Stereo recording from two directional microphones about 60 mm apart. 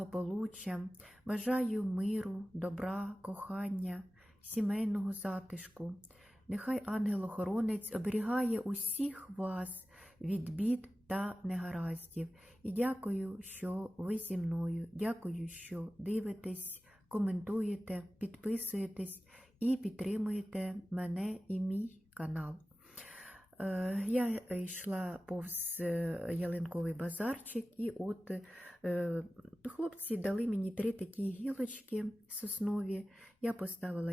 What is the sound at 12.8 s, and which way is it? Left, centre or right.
Speech, right.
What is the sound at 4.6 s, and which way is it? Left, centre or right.
Speech, right.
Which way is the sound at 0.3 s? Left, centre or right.
Centre.